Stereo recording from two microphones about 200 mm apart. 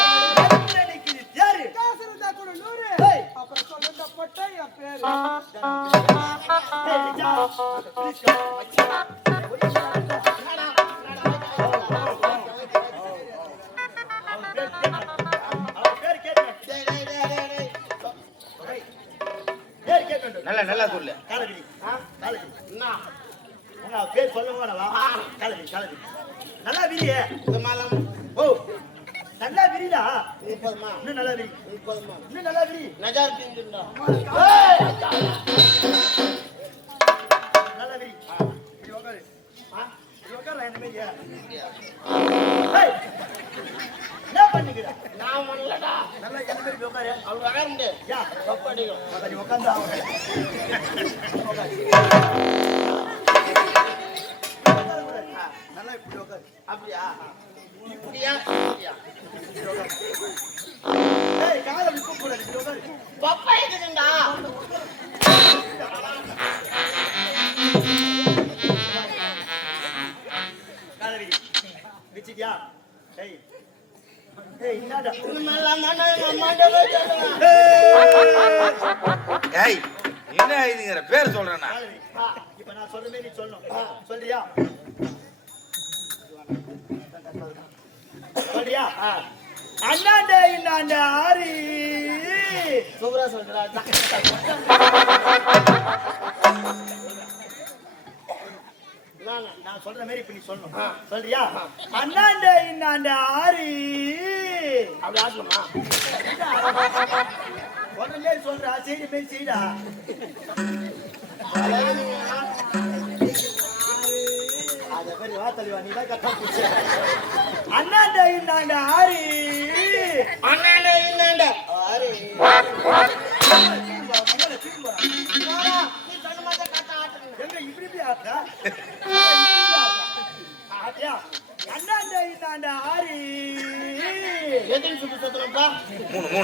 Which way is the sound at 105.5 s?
5° right (ahead or behind).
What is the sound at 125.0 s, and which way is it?
Speech, 5° right (ahead or behind).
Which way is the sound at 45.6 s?
10° right (ahead or behind).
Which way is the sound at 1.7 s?
20° left (ahead or behind).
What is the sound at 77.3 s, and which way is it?
A man's voice, 5° left (ahead or behind).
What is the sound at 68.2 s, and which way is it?
Music, 5° right (ahead or behind).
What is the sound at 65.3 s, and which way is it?
Music, 5° right (ahead or behind).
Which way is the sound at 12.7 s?
Centre (ahead or behind).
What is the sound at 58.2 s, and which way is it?
A woman's voice, 5° right (ahead or behind).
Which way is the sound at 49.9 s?
Centre (ahead or behind).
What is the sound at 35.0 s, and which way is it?
Music, 5° right (ahead or behind).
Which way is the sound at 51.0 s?
40° left (ahead or behind).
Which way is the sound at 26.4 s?
5° right (ahead or behind).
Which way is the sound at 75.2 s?
15° right (ahead or behind).